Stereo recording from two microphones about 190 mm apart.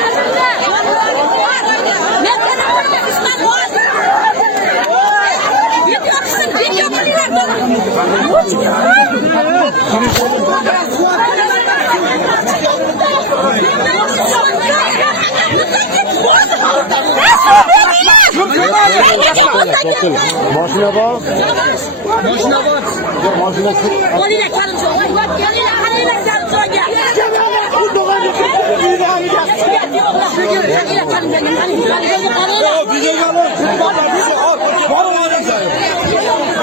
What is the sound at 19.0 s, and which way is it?
Speech, 35° right (ahead or behind).